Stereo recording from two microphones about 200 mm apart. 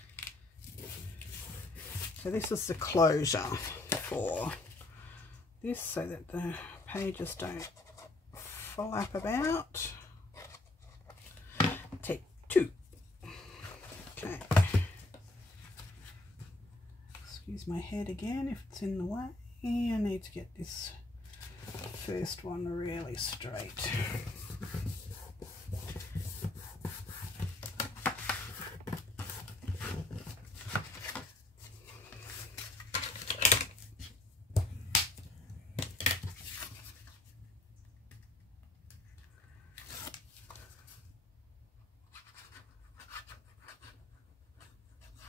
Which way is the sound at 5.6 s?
10° left (ahead or behind).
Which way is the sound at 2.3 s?
10° left (ahead or behind).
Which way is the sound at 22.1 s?
20° left (ahead or behind).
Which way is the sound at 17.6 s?
20° left (ahead or behind).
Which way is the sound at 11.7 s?
10° left (ahead or behind).